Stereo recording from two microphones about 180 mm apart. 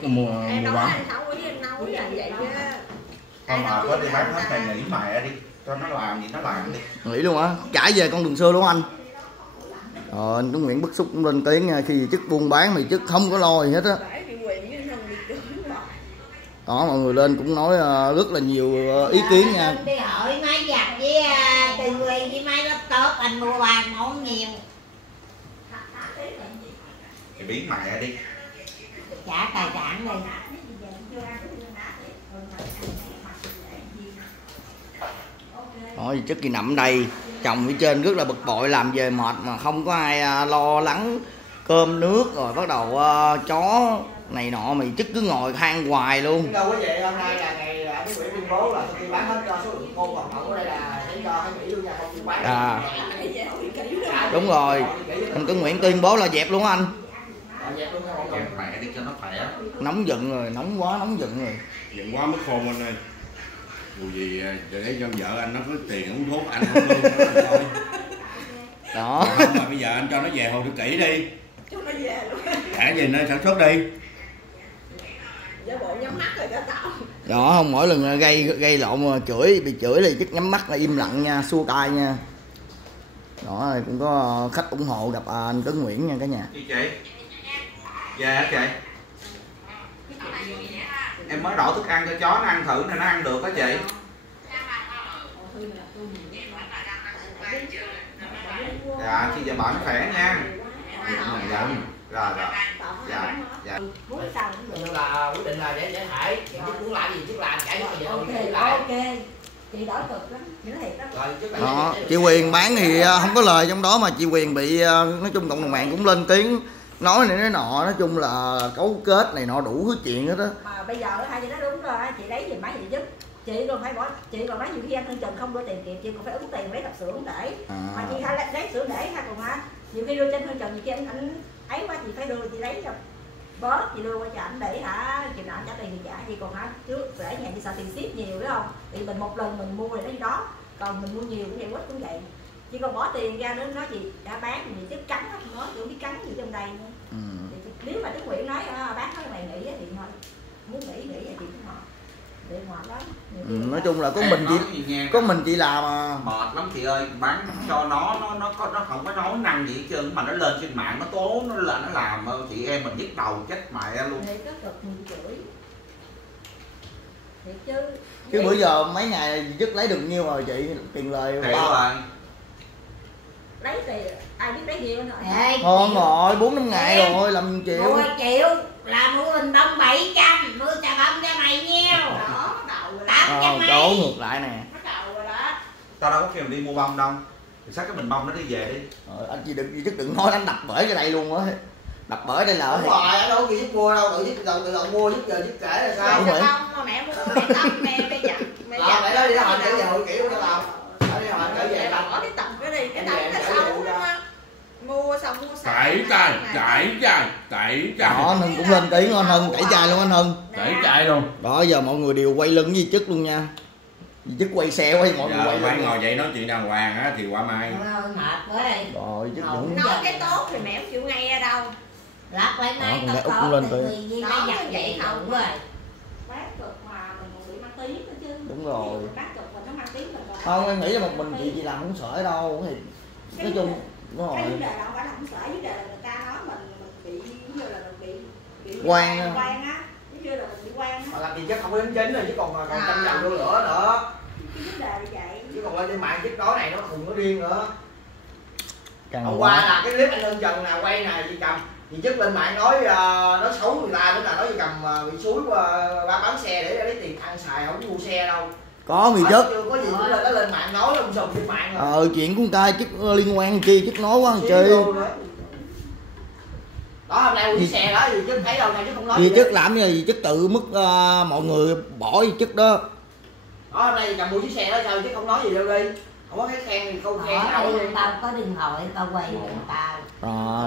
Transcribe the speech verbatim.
Mùa mùa bán. Con mệt quá đi bán hết này, nghỉ mẹ đi, cho nó làm gì nó làm đi. Nghỉ luôn á, trải về con đường xưa đúng không anh? Ờ, anh Tuấn Nguyễn bức xúc cũng lên tiếng khi chức buôn bán mày chức không có lo gì hết á. Đó, mọi người lên cũng nói rất là nhiều ý kiến nha. Đi hội máy giặt với Từ Quyền với máy laptop anh mua bàn món nhiều. Thì biến mẹ đi. Trả tài sản đi. Đó, trước khi nằm đây chồng phía trên rất là bực bội, làm về mệt mà không có ai lo lắng cơm nước, rồi bắt đầu uh, chó này nọ, mày chức cứ ngồi than hoài luôn. Đâu có vậy, hôm nay là ngày cái quỹ tuyên bố là công ty bán hết cho số lượng cô còn ở đây là để cho hãy nghỉ luôn nha, không bán. À. Đúng rồi, anh Tuấn Nguyễn tuyên bố là dẹp luôn anh. Dẹp luôn nha, dẹp mẹ đi cho nó khỏe. Nóng giận rồi, nóng quá, nóng giận rồi. Giận quá mới khôn anh ơi. Dù gì để cho vợ anh nó có tiền uống thuốc anh không lương nữa thôi. Đó. Không mà bây giờ anh cho nó về Hồ Thị Kỷ đi. Cho nó về luôn. Trả về nơi sản xuất đi. Giả bộ nhắm mắt rồi cho tao. Đó, không mỗi lần gây gây lộn mà chửi, bị chửi thì chắc nhắm mắt là im lặng nha, xua tay nha. Đó, cũng có khách ủng hộ gặp anh Tuấn Nguyễn nha cả nhà. Chị chị. Dạ hả chị? Em mới đổ thức ăn cho chó nó ăn thử nè, nó ăn được đó chị. Dạ, chị giờ bảo nó khỏe nha. Dạ, rồi rồi. Dạ, dạ. Nhưng là quyết định là để để thải, chứ muốn làm gì chứ làm, chạy nó về thôi đi lại. Ok. Chị đỡ cực lắm, đó, chị Quyền bán thì không có lời trong đó mà chị Quyền bị, nói chung cộng đồng mạng cũng lên tiếng nói này nói nọ, nói chung là cấu kết này nọ đủ thứ chuyện hết á. Mà bây giờ hai chị nói đúng rồi, chị lấy giùm máy chị giúp, chị còn phải bỏ, chị còn nói nhiều khi anh Thương Trần không đưa tiền kịp, chị còn phải ứng tiền lấy tập xưởng để, à. Mà chị hay lấy xưởng để hay còn hả, nhiều khi đưa trên Thương Trần nhiều khi anh, anh ấy quá chị phải đưa chị lấy cho bớt, chị đưa qua cho anh để hả chừng nào anh trả tiền thì trả, chị còn hả trước để nhà chị sợ tiền ship nhiều đúng không, thì mình một lần mình mua thì nó đó, còn mình mua nhiều cũng vậy, quất cũng vậy, chỉ còn bỏ tiền ra nữa nói chị đã bán thì chị chứ cắn hết, nói chưa biết cắn gì trong đây nữa. Ừ. Thì nếu mà Tuấn Nguyễn nói à, bán hết này nghỉ thì thôi, muốn nghỉ nghỉ thì chị cũng mệt, để mệt lắm. Ừ, nói chung là có mình chị nghe, có mình chị làm mà mệt lắm chị ơi, bán cho nó nó nó có nó không có nói năng gì hết trơn, mà nó lên trên mạng nó tố nó là nó làm chị em mình nhức đầu chết mẹ luôn. Thì có cực mình chửi. Thiệt chứ. Chứ bữa giờ mấy ngày dứt lấy được nhiêu rồi chị, tiền lời bao rồi. Lấy thì ai biết lấy nhiều thôi. Ngon rồi, bốn năm ngày rồi làm triệu. mười triệu là mua mình bông bảy trăm, mua trà bông cho mày nhiêu. Đó, đầu rồi đó. Ờ, đổ ngược lại nè. Đầu rồi đó. Tao đâu có kêu đi mua bông đâu. Thì xách cái bình bông nó đi về đi. Ờ, anh chị đừng chứ đừng nói anh đập bể cái đây luôn á. Đập bể đây là. Đúng rồi, anh đâu có gì giúp mua đâu, tự giúp tự tự động mua giúp giờ giúp kể là sao? Đúng rồi. Không, mẹ mua mẹ tóc mẹ mẹ giặt. Mẹ mẹ nói đi nó hỏi trở về Hội Kỷ cho làm. Đi hỏi trở về làm. Ở cái tập cái đi, cái tập nó xấu lắm á. Mua xong mua xong tẩy chai tẩy chai tẩy chai đó, Hưng cũng lên tiếng anh Hưng tẩy chai luôn anh Hưng, tẩy chai luôn đó. Giờ mọi người đều quay lưng với Chức luôn nha, Chức quay xe quay mọi người quay quay ngồi vậy nói chuyện đàng hoàng á thì qua mai mệt quá đi rồi. Chức cũng nói cái tốt thì mẹ không chịu nghe ra đâu, lắp lấy máy con Út cũng lên tiếng nó giặt vậy không rồi bác cực mà mình còn bị mang tiếng nữa chứ. Đúng rồi, bác cực mình nó mang tiếng mình không, em nghĩ là một mình chị chị làm không sợ đâu thì nói chung. Đúng rồi. Cái vấn đề là không phải là không sợ, vấn đề là người ta nói mình mình bị như là mình bị bị quan quan á, giống như là mình bị quan á. Mà làm gì chắc không có đến chính rồi chứ còn còn tranh giành luôn nữa nữa. Cái vấn đề là vậy. Chứ còn lên trên mạng chiếc đó này nó khùng nó điên nữa. Càng hôm qua là cái clip anh Lương Trần nè quay nè chị Cầm, chị Chức lên mạng nói uh, nói xấu người ta nữa là nói chị Cầm uh, bị xúi qua uh, bán xe để lấy tiền ăn xài không mua xe đâu. Có vì Chức có gì cũng lên, lên mạng nói ông sùng trên mạng rồi. Ờ chuyện của ta Chức liên quan chi Chức nói quá chi đó. Hôm nay mua xe đó gì Chức thấy đâu này chứ không nói gì Chức làm như gì Chức tự mức uh, mọi người bỏ gì Chức đó. Đó hôm nay cầm mua chiếc xe đó sao chứ không nói gì đâu đi, không có thấy khen thì không khen đâu. Tao có điện thoại tao quay tao.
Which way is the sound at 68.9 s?
Centre (ahead or behind).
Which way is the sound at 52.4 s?
Centre (ahead or behind).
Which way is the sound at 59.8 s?
Centre (ahead or behind).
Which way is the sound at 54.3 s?
Centre (ahead or behind).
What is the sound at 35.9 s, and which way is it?
A man's voice, 5° right (ahead or behind).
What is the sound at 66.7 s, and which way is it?
A man's voice, 15° left (ahead or behind).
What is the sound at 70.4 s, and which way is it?
A man's voice, 75° left (ahead or behind).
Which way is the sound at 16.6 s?
20° left (ahead or behind).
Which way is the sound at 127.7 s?
15° left (ahead or behind).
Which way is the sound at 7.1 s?
5° right (ahead or behind).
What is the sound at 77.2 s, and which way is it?
A man's voice, 40° right (ahead or behind).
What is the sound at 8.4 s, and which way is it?
A man's voice, 15° left (ahead or behind).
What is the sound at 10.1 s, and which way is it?
Speech, 20° left (ahead or behind).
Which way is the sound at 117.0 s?
10° left (ahead or behind).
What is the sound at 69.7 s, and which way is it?
Speech, 70° left (ahead or behind).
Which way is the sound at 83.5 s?
20° right (ahead or behind).